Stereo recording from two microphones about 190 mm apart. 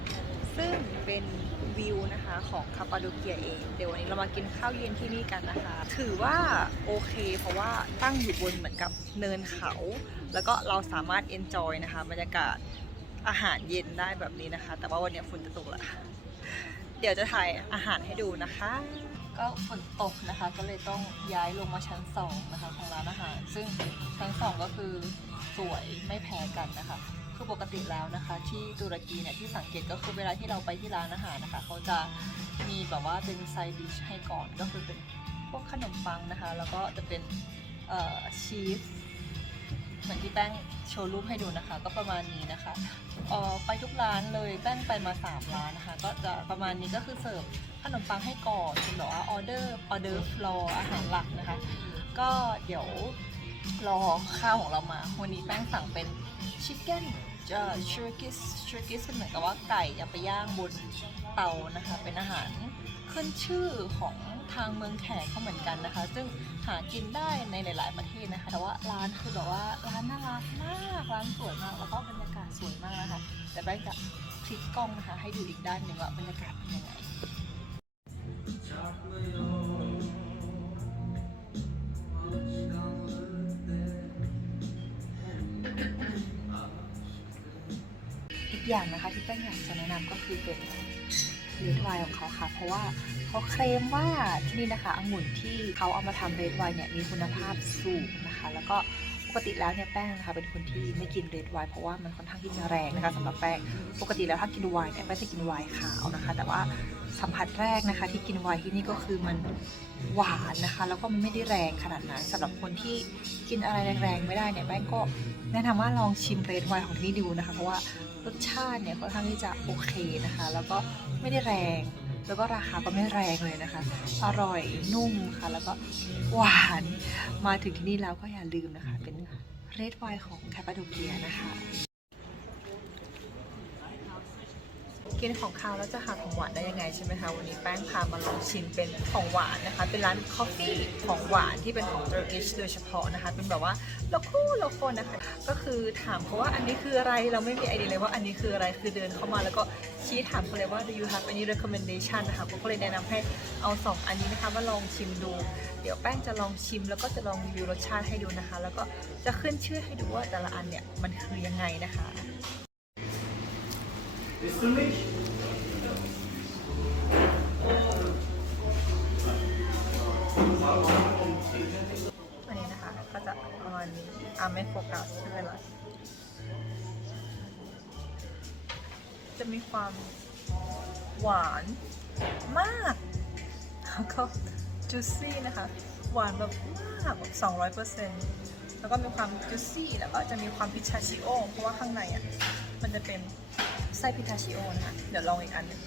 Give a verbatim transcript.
ซึ่งเป็นวิวนะคะของคาปาโดเกียเองเดี๋ยววันนี้เรามากินข้าวเย็นที่นี่กันนะคะถือว่าโอเคเพราะว่าตั้งอยู่บนเหมือนกับเนินเขาแล้วก็เราสามารถเอนจอยนะคะบรรยากาศอาหารเย็นได้แบบนี้นะคะแต่ว่าวันนี้ฝนจะตกละเดี๋ยวจะถ่ายอาหารให้ดูนะคะก็ฝนตกนะคะก็เลยต้องย้ายลงมาชั้นสองนะคะของร้านอาหารซึ่งชั้นสองก็คือสวยไม่แพ้กันนะคะคือปกติแล้วนะคะที่ตุรกีเนี่ยที่สังเกตก็คือเวลาที่เราไปที่ร้านอาหารนะคะเขาจะมีแบบว่าเป็นไซด์ดิชให้ก่อนก็คือเป็นพวกขนมปังนะคะแล้วก็จะเป็นเอ่อชีสเหมือนที่แป้งโชว์รูปให้ดูนะคะก็ประมาณนี้นะคะเอ่อไปทุกร้านเลยแป้งไปมาสามร้านนะคะก็จะประมาณนี้ก็คือเสิร์ฟขนมปังให้ก่อนเป็นแบบว่าออเดอร์ออเดอร์ฟลอร์อาหารหลักนะคะก็เดี๋ยวรอข้าวของเรามาวันนี้แป้งสั่งเป็นชิคเก้นเอ่อเชอร์กิสเชอร์กิสเป็นเหมือนกับว่าไก่เอาไปย่างบนเตานะคะเป็นอาหารขึ้นชื่อของทางเมืองแขกเขาเหมือนกันนะคะซึ่งหากินได้ในหลายๆประเทศนะคะแต่ว่าร้านคือแบบว่าร้านน่ารักมากร้านสวยมากแล้วก็บรรยากาศสวยมากนะคะแต่แป้งจะพลิกกล้องนะคะให้ดูอีกด้านหนึ่งว่าบรรยากาศเป็นยังไงอีกอย่างนะคะที่แป้งอยากจะแนะนำก็คือเป็นเรดไวน์ของเขาค่ะเพราะว่าเขาเคลมว่าที่นี่นะคะองุ่นที่เขาเอามาทำเรดไวน์เนี่ยมีคุณภาพสูงนะคะแล้วก็ปกติแล้วเนี่ยแป้งนะคะเป็นคนที่ไม่กินเรดไวน์เพราะว่ามันค่อนข้างที่จะแรงนะคะสำหรับแป้งปกติแล้วถ้ากินไวน์เนี่ยแป้งจะกินไวน์ขาวนะคะแต่ว่าสัมผัสแรกนะคะที่กินไวน์ที่นี่ก็คือมันหวานนะคะแล้วก็มันไม่ได้แรงขนาดนั้นสำหรับคนที่กินอะไรแรงๆไม่ได้เนี่ยแป้งก็แนะนำว่าลองชิมเรดไวน์ของที่นี่ดูนะคะเพราะว่ารสชาติเนี่ยค่อนข้างที่จะโอเคนะคะแล้วก็ไม่ได้แรงแล้วก็ราคาก็ไม่แรงเลยนะคะอร่อยนุ่มค่ะแล้วก็หวานมาถึงที่นี่แล้วก็อย่าลืมนะคะเป็นเรดไวน์ของคาปาโดเกียนะคะกินของคาวแล้วจะหาของหวานได้ยังไงใช่ไหมคะวันนี้แป้งพามาลองชิมเป็นของหวานนะคะเป็นร้านคอฟฟี่ของหวานที่เป็นของตุรกีโดยเฉพาะนะคะเป็นแบบว่าโลโก้โลโก้นะคะก็คือถามเขาว่าอันนี้คืออะไรเราไม่มีไอเดียเลยว่าอันนี้คืออะไรคือเดินเข้ามาแล้วก็ชี้ถามเขาเลยว่า do you have any recommendation นะคะก็เลยแนะนำให้เอาสองอันนี้นะคะมาลองชิมดูเดี๋ยวแป้งจะลองชิมแล้วก็จะลองรีวิวรสชาติให้ดูนะคะแล้วก็จะขึ้นชื่อให้ดูว่าแต่ละอันเนี่ยมันคือยังไงนะคะอันนี้นะคะก็จะประมาณนี้อ่ะไม่โฟกัสไม่เป็นไรจะมีความหวานมากแล้วก็จูซี่นะคะหวานแบบมากแบบสองร้อยเปอร์เซ็นต์แล้วก็มีความจูซี่แล้วก็จะมีความพิชาชิโอเพราะว่าข้างในอ่ะมันจะเป็นไส้พิทาชิโอนะคะเดี๋ยวลองอีกอันนึง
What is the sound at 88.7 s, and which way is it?
Speech, centre (ahead or behind).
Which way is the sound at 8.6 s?
5° left (ahead or behind).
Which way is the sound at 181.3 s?
10° right (ahead or behind).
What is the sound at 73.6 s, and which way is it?
Speech, 5° right (ahead or behind).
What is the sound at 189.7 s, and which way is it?
Speech, 15° right (ahead or behind).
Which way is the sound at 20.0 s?
Centre (ahead or behind).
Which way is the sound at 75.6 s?
Centre (ahead or behind).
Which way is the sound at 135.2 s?
10° left (ahead or behind).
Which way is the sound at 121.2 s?
5° left (ahead or behind).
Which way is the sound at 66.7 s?
Centre (ahead or behind).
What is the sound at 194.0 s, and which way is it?
Speech, 15° right (ahead or behind).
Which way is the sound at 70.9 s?
5° right (ahead or behind).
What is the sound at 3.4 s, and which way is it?
Speech, 5° left (ahead or behind).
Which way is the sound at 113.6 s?
5° left (ahead or behind).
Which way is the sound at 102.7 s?
5° left (ahead or behind).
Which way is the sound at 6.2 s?
5° left (ahead or behind).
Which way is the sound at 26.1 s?
Centre (ahead or behind).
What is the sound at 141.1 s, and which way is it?
Speech, 10° left (ahead or behind).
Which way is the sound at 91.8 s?
5° left (ahead or behind).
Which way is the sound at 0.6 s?
15° right (ahead or behind).